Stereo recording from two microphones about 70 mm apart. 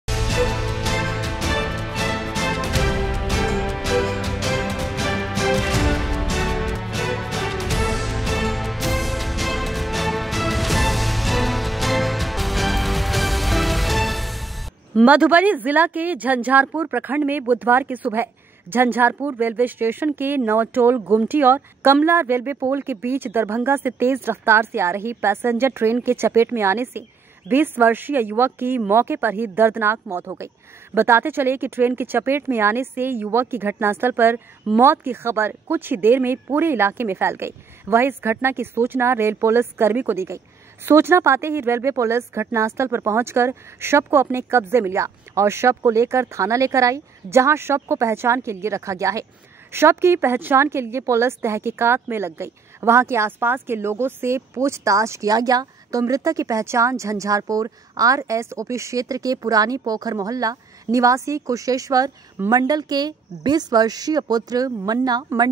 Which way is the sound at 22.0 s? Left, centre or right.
Right.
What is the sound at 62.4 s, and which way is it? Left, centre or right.
A woman's voice, right.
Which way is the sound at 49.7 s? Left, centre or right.
Right.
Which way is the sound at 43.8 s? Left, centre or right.
Right.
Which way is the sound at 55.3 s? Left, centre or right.
Right.